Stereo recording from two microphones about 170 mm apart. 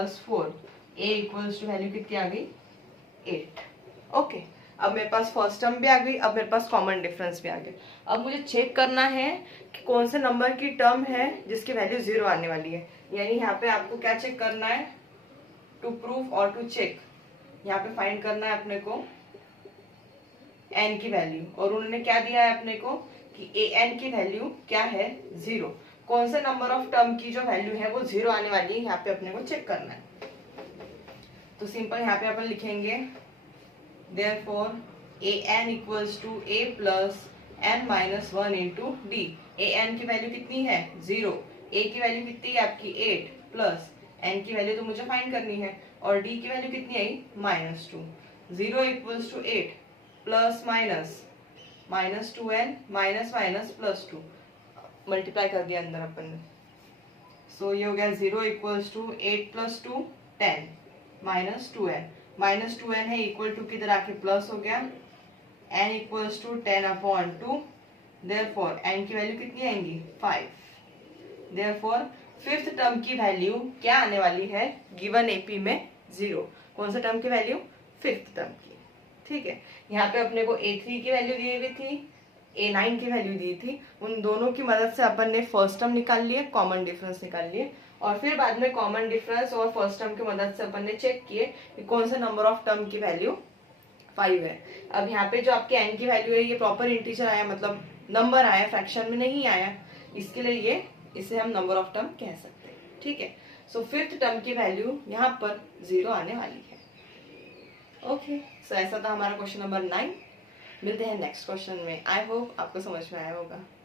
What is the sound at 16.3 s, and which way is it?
A woman's voice, 15° left (ahead or behind).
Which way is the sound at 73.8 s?
20° left (ahead or behind).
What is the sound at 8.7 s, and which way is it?
A woman's voice, centre (ahead or behind).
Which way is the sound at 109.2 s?
25° right (ahead or behind).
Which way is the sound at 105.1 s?
25° right (ahead or behind).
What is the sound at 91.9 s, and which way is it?
Speech, 20° right (ahead or behind).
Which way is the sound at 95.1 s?
10° right (ahead or behind).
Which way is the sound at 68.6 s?
15° left (ahead or behind).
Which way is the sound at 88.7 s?
10° right (ahead or behind).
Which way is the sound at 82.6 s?
15° right (ahead or behind).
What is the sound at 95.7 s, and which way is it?
Speech, 20° right (ahead or behind).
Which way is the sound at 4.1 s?
15° left (ahead or behind).